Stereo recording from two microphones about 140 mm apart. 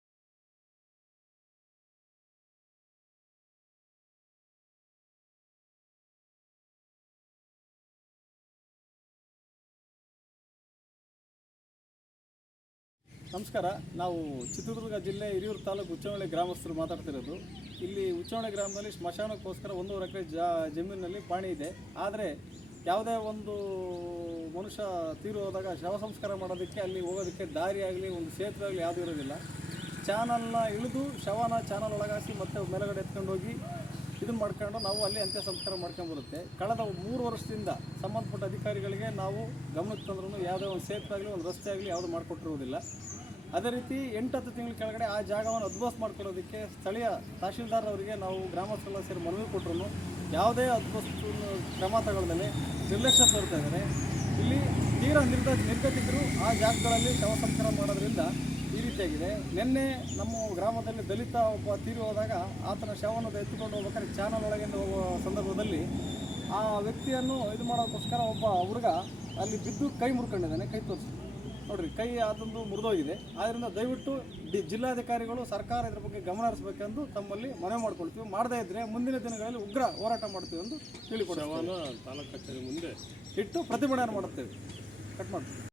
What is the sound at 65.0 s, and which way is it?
Vehicle, 10° right (ahead or behind).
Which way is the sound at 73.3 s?
10° right (ahead or behind).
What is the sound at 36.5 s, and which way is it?
Speech, 10° right (ahead or behind).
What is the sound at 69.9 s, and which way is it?
Speech, 5° right (ahead or behind).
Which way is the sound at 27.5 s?
10° right (ahead or behind).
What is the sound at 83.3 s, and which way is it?
Speech, 10° right (ahead or behind).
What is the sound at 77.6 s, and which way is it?
Speech, 15° right (ahead or behind).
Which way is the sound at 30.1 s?
5° right (ahead or behind).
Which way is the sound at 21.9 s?
10° right (ahead or behind).